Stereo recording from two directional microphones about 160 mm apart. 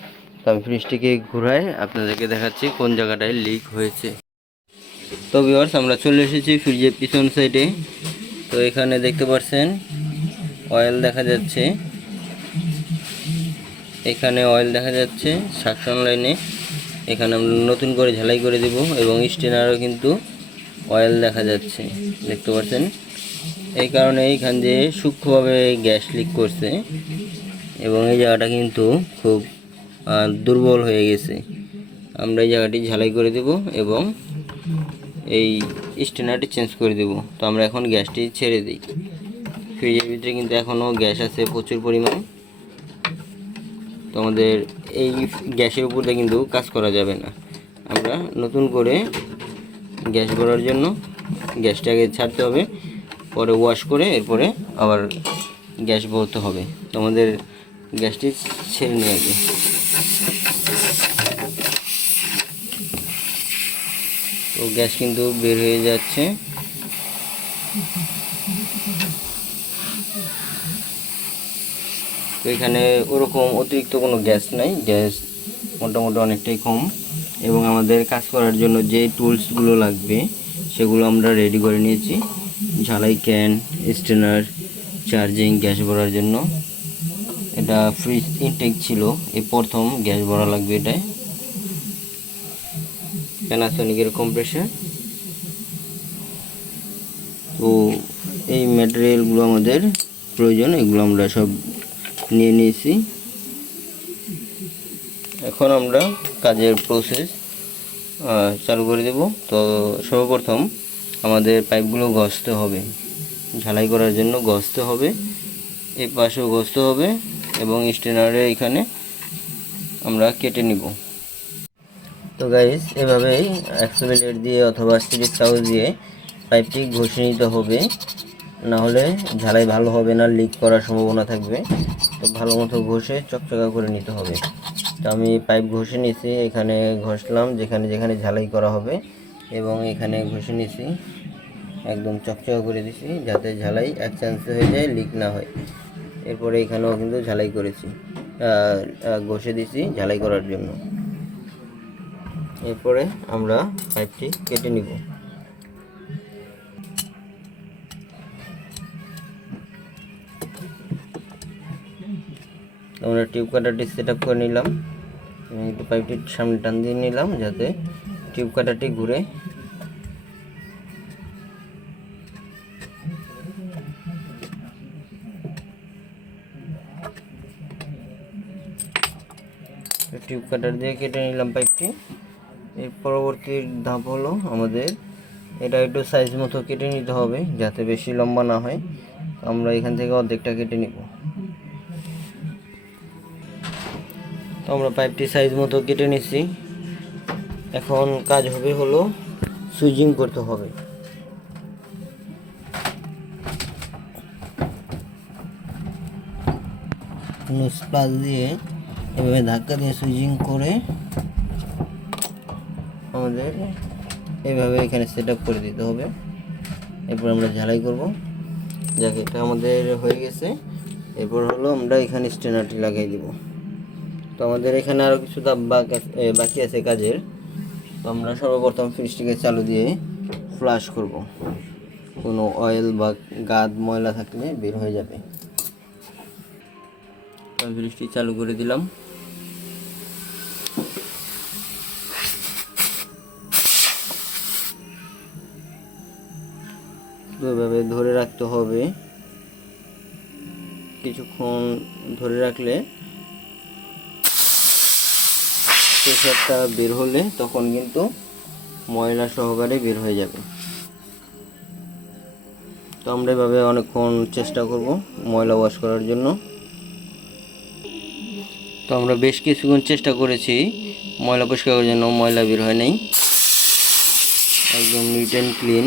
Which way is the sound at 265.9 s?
25° left (ahead or behind).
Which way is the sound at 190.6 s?
60° left (ahead or behind).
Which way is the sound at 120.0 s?
5° right (ahead or behind).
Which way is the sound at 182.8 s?
15° left (ahead or behind).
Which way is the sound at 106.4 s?
Centre (ahead or behind).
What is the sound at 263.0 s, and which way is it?
Speech, 20° left (ahead or behind).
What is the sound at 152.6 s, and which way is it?
Speech, 20° left (ahead or behind).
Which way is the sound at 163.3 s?
10° left (ahead or behind).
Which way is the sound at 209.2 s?
40° left (ahead or behind).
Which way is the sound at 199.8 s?
30° left (ahead or behind).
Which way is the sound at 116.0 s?
5° right (ahead or behind).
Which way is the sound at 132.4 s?
5° left (ahead or behind).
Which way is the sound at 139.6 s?
10° left (ahead or behind).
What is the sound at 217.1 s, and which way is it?
Coin, 40° left (ahead or behind).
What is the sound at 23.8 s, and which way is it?
Speech, 5° right (ahead or behind).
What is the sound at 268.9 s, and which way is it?
Speech, centre (ahead or behind).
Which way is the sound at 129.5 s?
20° left (ahead or behind).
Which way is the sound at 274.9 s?
10° left (ahead or behind).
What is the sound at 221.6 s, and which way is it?
Speech, 15° left (ahead or behind).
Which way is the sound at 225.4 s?
40° left (ahead or behind).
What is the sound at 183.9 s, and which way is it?
Speech, 20° left (ahead or behind).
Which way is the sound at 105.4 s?
5° right (ahead or behind).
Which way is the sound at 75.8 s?
20° left (ahead or behind).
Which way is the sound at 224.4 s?
30° left (ahead or behind).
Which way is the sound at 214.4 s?
30° left (ahead or behind).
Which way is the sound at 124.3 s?
20° left (ahead or behind).